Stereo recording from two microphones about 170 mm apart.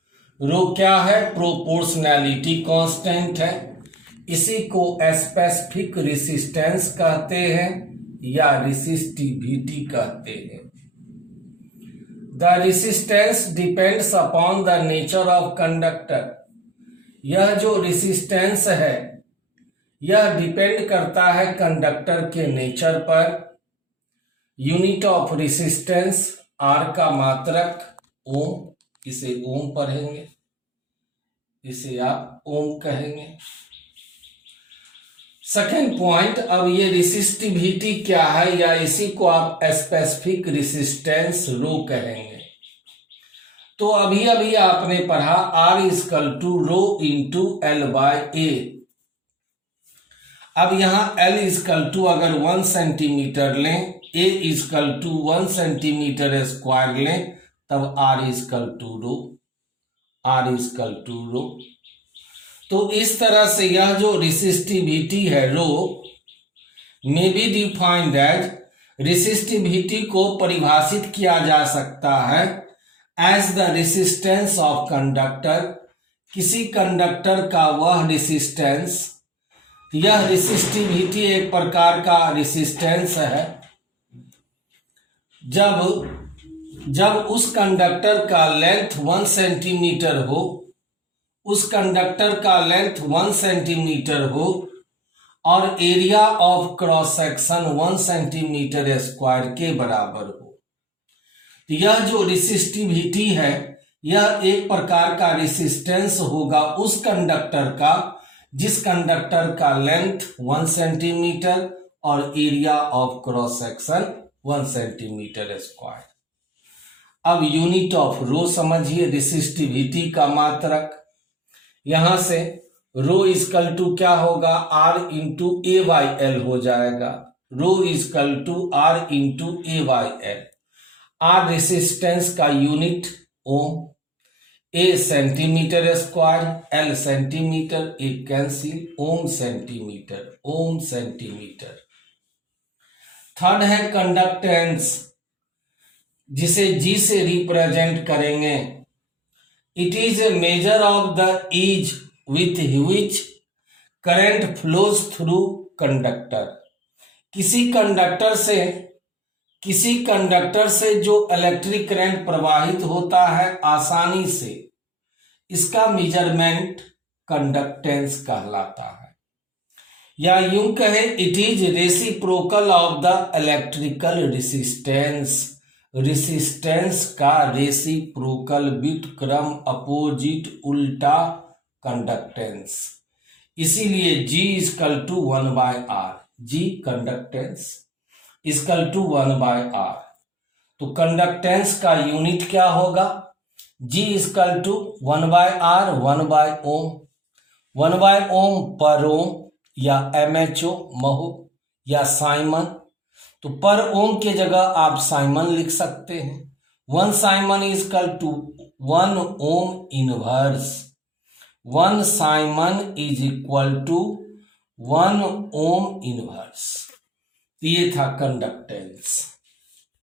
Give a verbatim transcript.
रो क्या है, proportionality constant है। इसी को स्पेसिफिक रेसिस्टेंस कहते हैं या रेसिस्टिविटी कहते हैं। The resistance depends upon the nature of conductor. यह जो रेसिस्टेंस है यह डिपेंड करता है कंडक्टर के नेचर पर। यूनिट ऑफ रेसिस्टेंस आर का मात्रक ओम, इसे ओम पढ़ेंगे, इसे आप ओम कहेंगे। सेकेंड पॉइंट, अब ये रेसिस्टिविटी क्या है या इसी को आप स्पेसिफिक रेसिस्टेंस रो कहेंगे। तो अभी अभी आपने पढ़ा are equal to rho into L by ए। अब यहां एल इक्वल टू अगर वन सेंटीमीटर लें, ए equal to one centimetre square लें, तब are equal to row, are equal to रो। तो इस तरह से यह जो रेसिस्टिविटी है रो में बी डिफाइंड एज, रेसिस्टिविटी को परिभाषित किया जा सकता है as the resistance of conductor, किसी कंडक्टर का वह रेसिस्टेंस। यह रेसिस्टिविटी एक प्रकार का रेसिस्टेंस है जब जब उस कंडक्टर का लेंथ वन सेंटीमीटर हो, उस कंडक्टर का लेंथ वन सेंटीमीटर हो और area of cross section one centimetre square के बराबर हो। तो यह जो रेसिस्टिविटी है यह एक प्रकार का रेसिस्टेंस होगा उस कंडक्टर का जिस कंडक्टर का लेंथ वन सेंटीमीटर और area of cross section one centimetre square. अब यूनिट ऑफ रो समझिए, रेसिस्टिविटी का मात्रक। यहां से रो इक्वल टू क्या होगा, are into A by L हो जाएगा। Rho equal to are into A by L. Are resistance का यूनिट ओम, ए सेंटीमीटर स्क्वायर, एल सेंटीमीटर, एक कैंसिल, ओम सेंटीमीटर, ओम सेंटीमीटर। थर्ड है कंडक्टेंस, जिसे जी से रिप्रेजेंट करेंगे। It is a measure of the ease with which current flows through conductor. किसी conductor से किसी conductor से जो इलेक्ट्रिक करंट प्रवाहित होता है आसानी से, इसका मेजरमेंट कंडक्टेंस कहलाता है। या यूं कहे it is reciprocal of the electrical resistance. Resistance का रेसिप्रोकल, व्युत्क्रम, अपोजिट, उल्टा कंडक्टेंस। इसीलिए G equal to one by are, ji conductance equal to one by are. तो कंडक्टेंस का यूनिट क्या होगा, G equal to one by are, one by Om, one by ओम पर ओम या एम एच ओ महो या Simon. तो पर ओम के जगह आप साइमन लिख सकते हैं। One Simon is equal to one ohm inverse. One Simon is equal to one ohm inverse. ये था कंडक्टेंस।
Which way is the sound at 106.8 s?
60° right (ahead or behind).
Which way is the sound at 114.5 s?
50° right (ahead or behind).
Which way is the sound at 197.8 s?
35° right (ahead or behind).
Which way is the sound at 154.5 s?
55° right (ahead or behind).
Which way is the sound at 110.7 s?
65° right (ahead or behind).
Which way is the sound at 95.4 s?
65° right (ahead or behind).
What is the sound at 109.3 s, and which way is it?
Speech, 60° right (ahead or behind).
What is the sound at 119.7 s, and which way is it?
Speech, 65° right (ahead or behind).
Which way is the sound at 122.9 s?
75° right (ahead or behind).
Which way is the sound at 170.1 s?
55° right (ahead or behind).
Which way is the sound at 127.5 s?
65° right (ahead or behind).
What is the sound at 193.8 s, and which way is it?
Speech, 35° right (ahead or behind).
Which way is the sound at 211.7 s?
35° right (ahead or behind).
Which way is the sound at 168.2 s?
50° right (ahead or behind).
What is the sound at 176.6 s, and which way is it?
Speech, 45° right (ahead or behind).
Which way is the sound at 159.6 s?
50° right (ahead or behind).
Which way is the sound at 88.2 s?
60° right (ahead or behind).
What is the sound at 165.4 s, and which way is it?
Speech, 55° right (ahead or behind).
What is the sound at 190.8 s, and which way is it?
Speech, 45° right (ahead or behind).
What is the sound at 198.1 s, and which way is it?
Speech, 35° right (ahead or behind).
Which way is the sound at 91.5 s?
75° right (ahead or behind).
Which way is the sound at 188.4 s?
50° right (ahead or behind).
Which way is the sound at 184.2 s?
55° right (ahead or behind).